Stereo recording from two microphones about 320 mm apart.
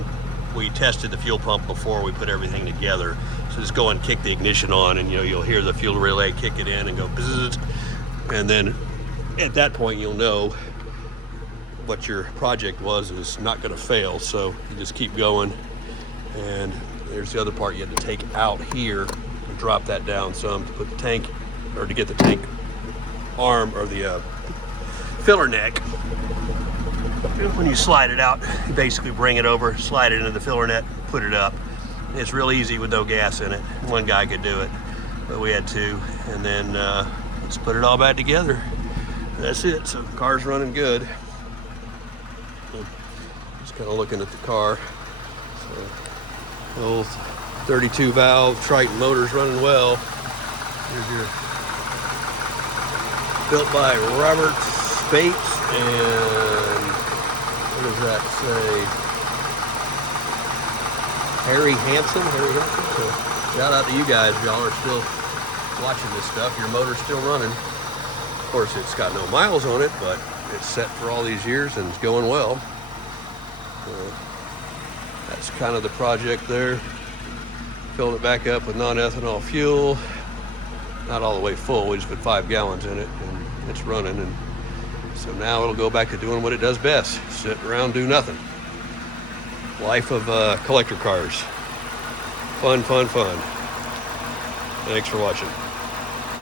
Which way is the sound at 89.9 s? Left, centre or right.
Centre.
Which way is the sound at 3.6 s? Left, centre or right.
Centre.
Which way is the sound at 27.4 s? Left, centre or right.
Centre.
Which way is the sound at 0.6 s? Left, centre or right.
Centre.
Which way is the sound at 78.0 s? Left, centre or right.
Centre.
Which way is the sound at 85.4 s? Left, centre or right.
Centre.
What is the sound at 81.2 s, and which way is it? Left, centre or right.
Speech, centre.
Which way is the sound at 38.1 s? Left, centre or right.
Centre.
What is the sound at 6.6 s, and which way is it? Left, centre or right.
Speech, centre.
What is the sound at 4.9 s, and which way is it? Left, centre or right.
Speech, right.